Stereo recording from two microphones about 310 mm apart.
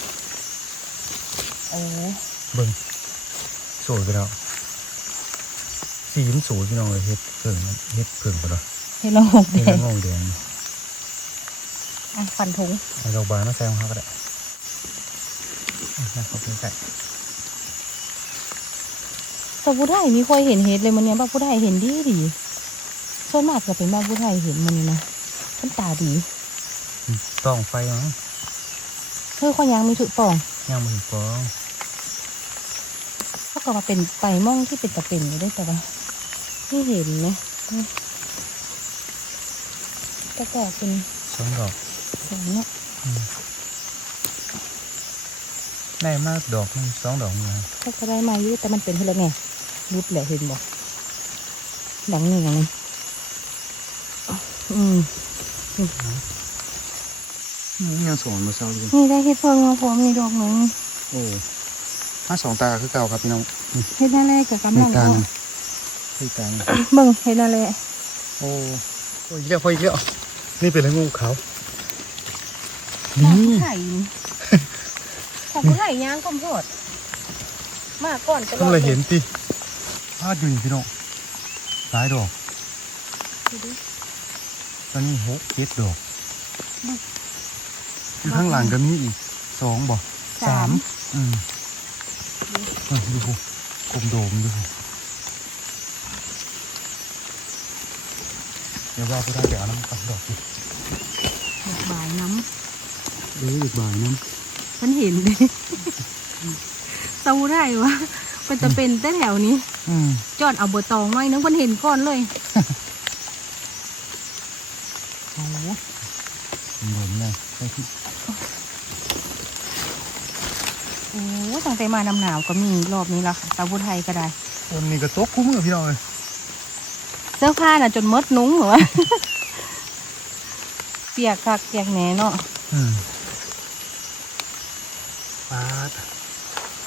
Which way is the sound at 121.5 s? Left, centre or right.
Centre.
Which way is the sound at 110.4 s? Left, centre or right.
Centre.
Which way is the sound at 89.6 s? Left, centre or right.
Left.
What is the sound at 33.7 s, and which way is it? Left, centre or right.
Speech, centre.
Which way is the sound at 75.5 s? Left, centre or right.
Centre.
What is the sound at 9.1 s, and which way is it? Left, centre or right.
Cricket, centre.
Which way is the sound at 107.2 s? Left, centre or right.
Centre.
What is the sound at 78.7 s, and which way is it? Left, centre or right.
Speech, centre.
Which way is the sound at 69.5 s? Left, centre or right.
Centre.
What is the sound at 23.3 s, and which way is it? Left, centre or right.
Speech, centre.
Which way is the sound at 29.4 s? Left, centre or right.
Centre.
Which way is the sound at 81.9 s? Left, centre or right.
Centre.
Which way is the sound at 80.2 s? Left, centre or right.
Centre.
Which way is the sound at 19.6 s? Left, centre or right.
Centre.